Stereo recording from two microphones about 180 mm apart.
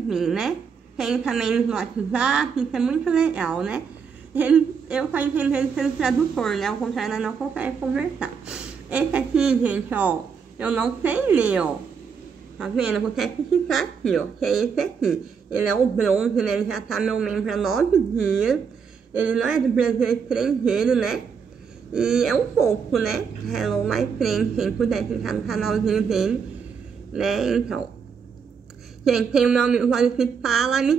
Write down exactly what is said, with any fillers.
né? Tem também no WhatsApp, isso é muito legal, né? Ele, eu só entendo ele pelo tradutor, né? Ao contrário, não consegue conversar. Esse aqui, gente, ó, eu não sei ler, ó. Tá vendo? Eu vou até ficar aqui, ó, que é esse aqui. Ele é o bronze, né? Ele já tá meu membro há nove dias. Ele não é do Brasil, é estrangeiro, né? E é um pouco, né? Hello, my friend, quem puder clicar no canalzinho dele, né? Então, gente, tem o meu amigo que fala, me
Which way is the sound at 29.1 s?
Centre (ahead or behind).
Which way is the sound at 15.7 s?
5° right (ahead or behind).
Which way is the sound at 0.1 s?
Centre (ahead or behind).